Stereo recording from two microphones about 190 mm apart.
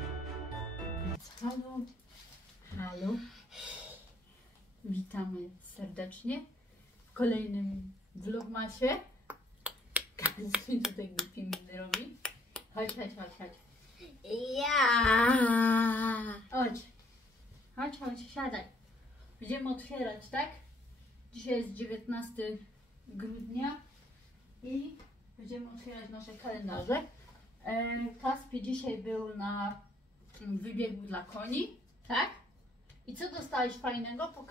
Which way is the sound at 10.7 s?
15° left (ahead or behind).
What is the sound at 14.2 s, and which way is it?
Child singing, centre (ahead or behind).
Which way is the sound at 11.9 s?
5° left (ahead or behind).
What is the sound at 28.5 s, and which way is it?
A woman's voice, 5° left (ahead or behind).